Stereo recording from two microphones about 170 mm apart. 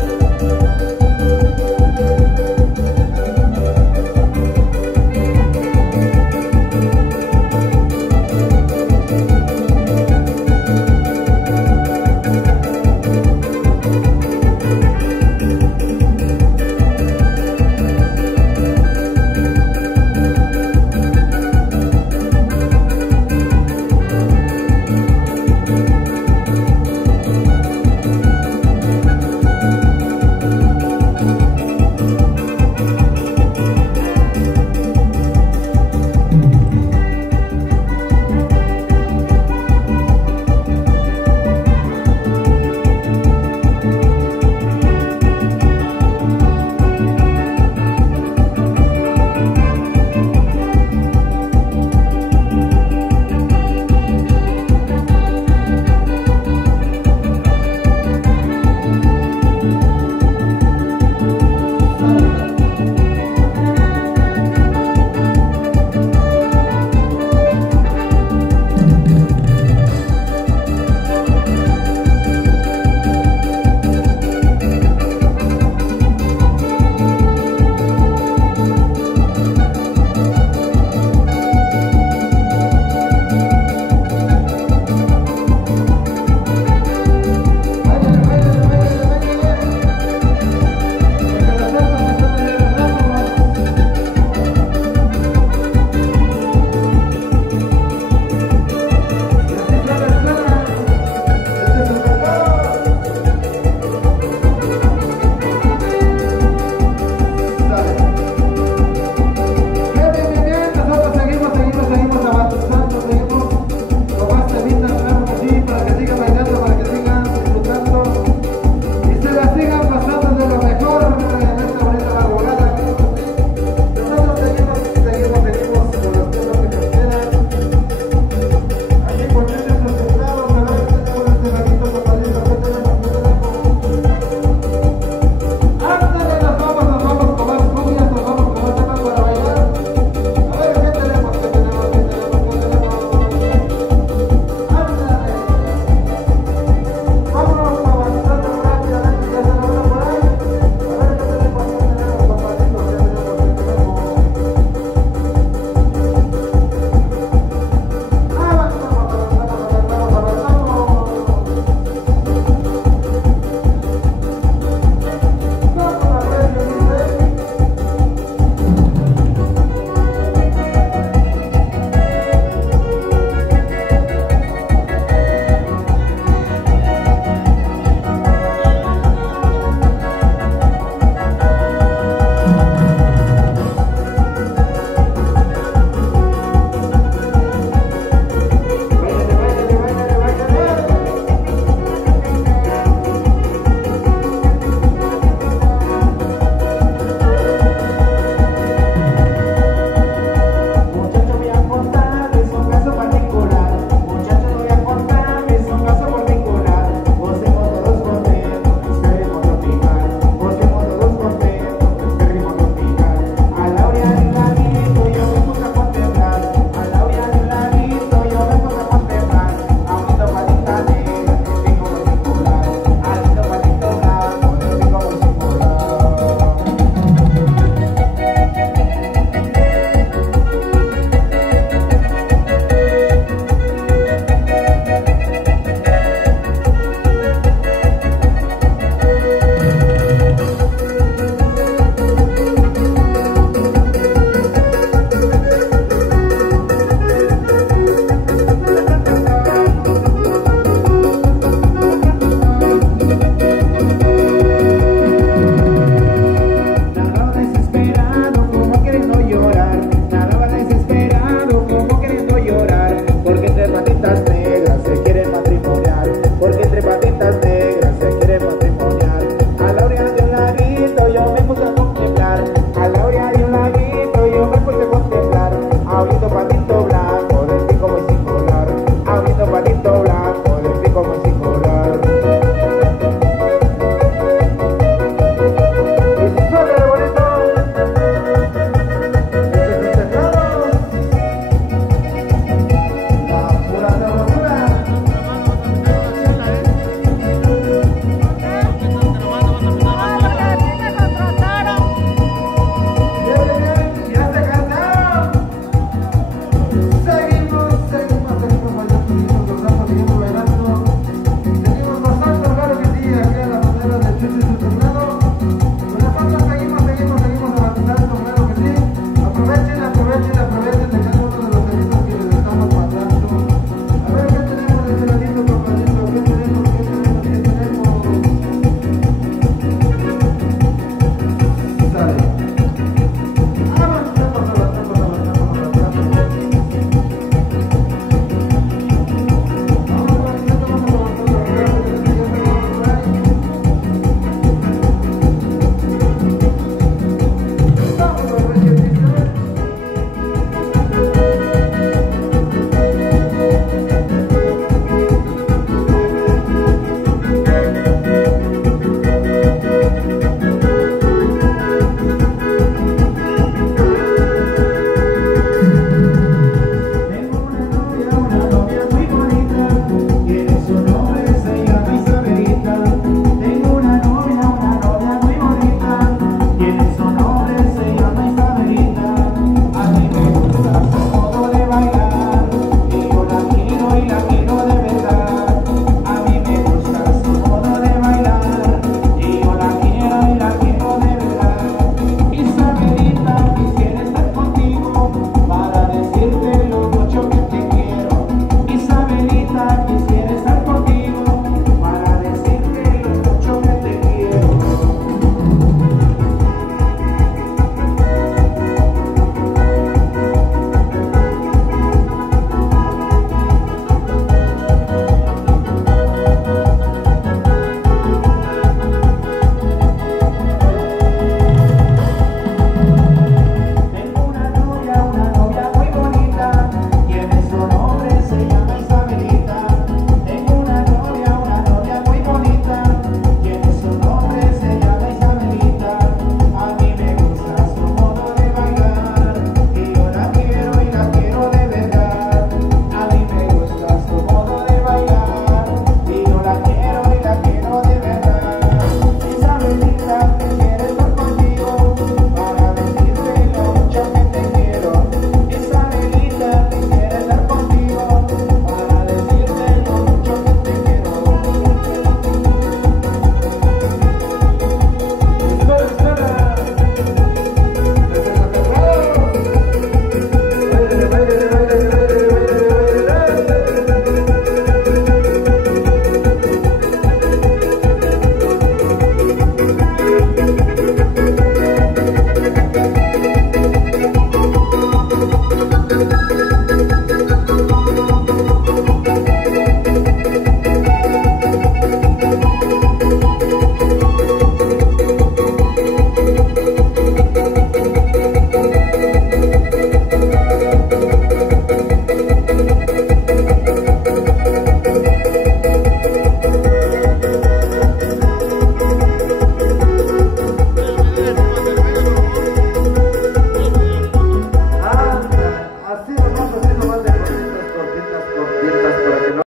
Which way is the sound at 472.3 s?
70° right (ahead or behind).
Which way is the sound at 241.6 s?
65° right (ahead or behind).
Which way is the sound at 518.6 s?
55° right (ahead or behind).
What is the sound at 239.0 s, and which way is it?
Music, 65° right (ahead or behind).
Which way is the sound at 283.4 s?
10° right (ahead or behind).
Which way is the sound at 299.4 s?
15° right (ahead or behind).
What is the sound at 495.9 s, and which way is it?
Music, 85° right.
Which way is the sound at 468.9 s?
60° right (ahead or behind).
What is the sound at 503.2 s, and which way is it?
Music, 65° right (ahead or behind).